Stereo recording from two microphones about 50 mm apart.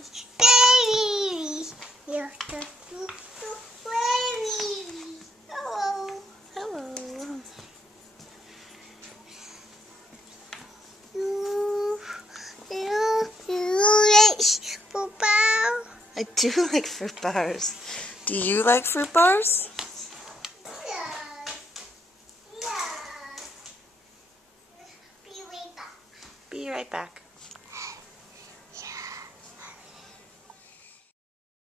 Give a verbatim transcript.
Baby, you're so super baby. Hello. Hello. You, you, you like fruit bars? I do like fruit bars. Do you like fruit bars? Yes. Yes. Be right back. Be right back.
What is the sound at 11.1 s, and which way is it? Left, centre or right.
Child singing, centre.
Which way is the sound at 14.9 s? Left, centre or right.
Centre.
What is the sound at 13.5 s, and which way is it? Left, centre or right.
Child singing, centre.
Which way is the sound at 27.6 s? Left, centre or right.
Right.